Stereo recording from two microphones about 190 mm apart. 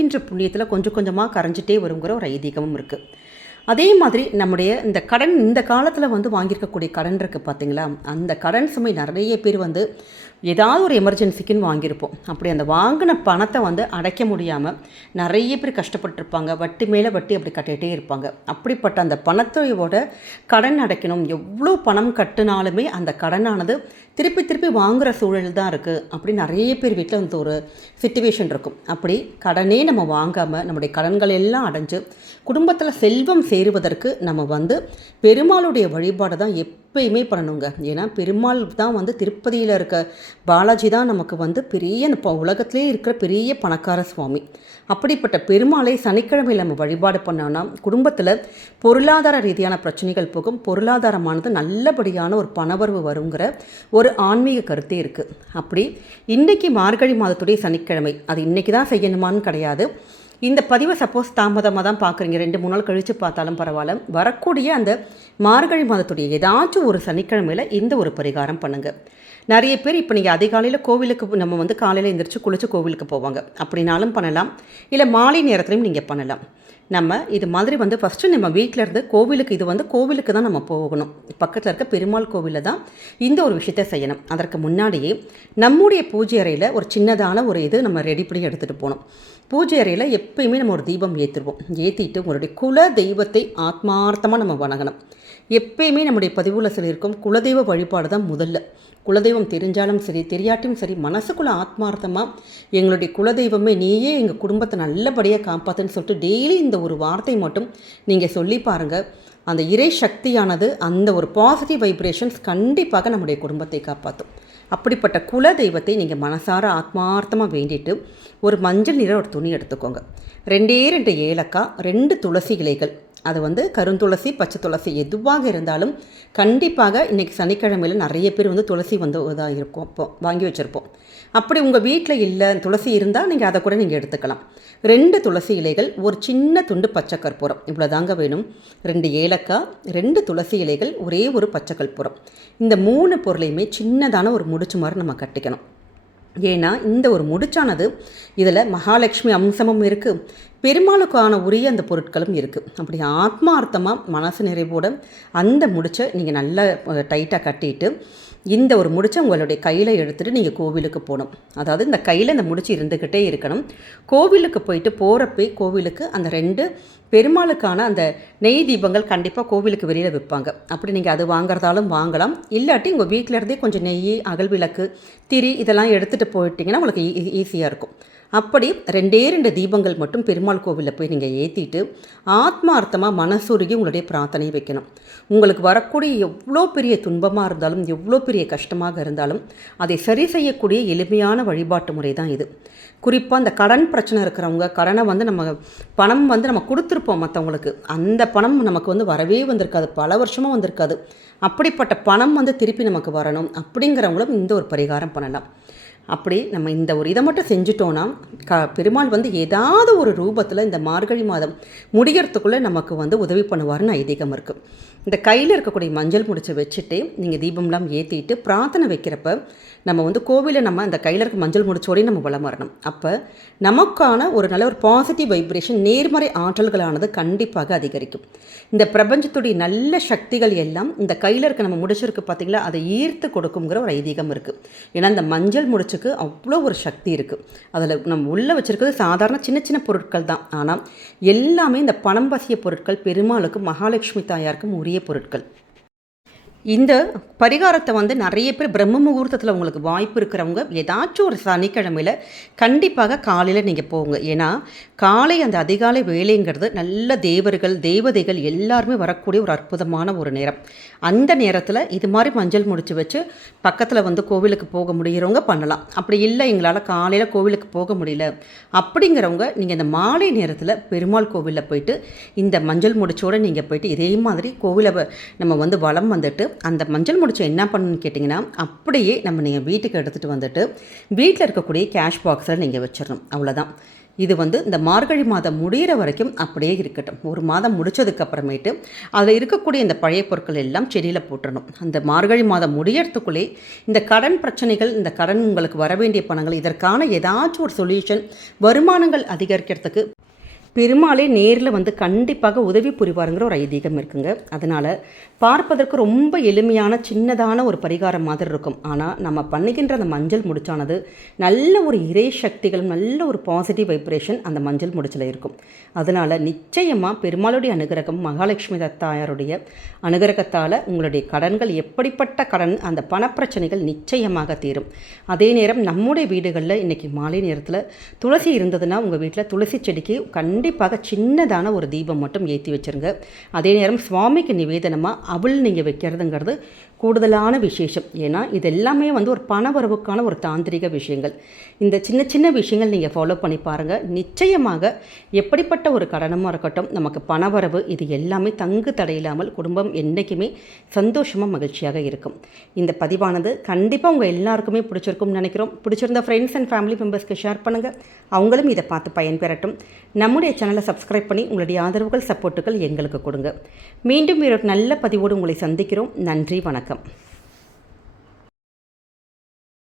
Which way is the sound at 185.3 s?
15° left (ahead or behind).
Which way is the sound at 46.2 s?
20° left (ahead or behind).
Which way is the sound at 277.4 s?
10° left (ahead or behind).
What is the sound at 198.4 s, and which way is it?
Speech, 20° left (ahead or behind).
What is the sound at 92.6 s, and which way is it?
Speech, 20° left (ahead or behind).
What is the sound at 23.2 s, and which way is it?
Speech, 10° left (ahead or behind).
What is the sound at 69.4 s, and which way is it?
A woman's voice, 10° left (ahead or behind).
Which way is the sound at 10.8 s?
10° left (ahead or behind).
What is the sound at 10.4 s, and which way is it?
Speech, 10° right (ahead or behind).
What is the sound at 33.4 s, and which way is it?
Speech, 15° left (ahead or behind).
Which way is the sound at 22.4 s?
Centre (ahead or behind).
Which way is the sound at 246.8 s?
5° left (ahead or behind).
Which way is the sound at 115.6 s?
15° left (ahead or behind).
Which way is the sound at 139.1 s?
20° left (ahead or behind).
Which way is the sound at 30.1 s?
10° left (ahead or behind).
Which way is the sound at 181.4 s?
15° left (ahead or behind).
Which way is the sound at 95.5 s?
10° left (ahead or behind).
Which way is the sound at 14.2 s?
5° right (ahead or behind).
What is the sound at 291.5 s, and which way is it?
A woman's voice, 15° left (ahead or behind).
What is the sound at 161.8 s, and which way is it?
A woman's voice, 10° left (ahead or behind).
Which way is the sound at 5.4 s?
10° left (ahead or behind).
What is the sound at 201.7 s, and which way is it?
Speech, centre (ahead or behind).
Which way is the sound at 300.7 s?
15° right (ahead or behind).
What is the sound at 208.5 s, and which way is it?
Speech, 15° left (ahead or behind).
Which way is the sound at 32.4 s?
25° left (ahead or behind).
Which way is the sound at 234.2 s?
10° left (ahead or behind).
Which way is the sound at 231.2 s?
10° left (ahead or behind).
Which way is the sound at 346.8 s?
5° right (ahead or behind).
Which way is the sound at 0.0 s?
10° left (ahead or behind).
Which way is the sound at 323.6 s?
5° right (ahead or behind).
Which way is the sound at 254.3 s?
5° left (ahead or behind).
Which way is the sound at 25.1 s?
5° left (ahead or behind).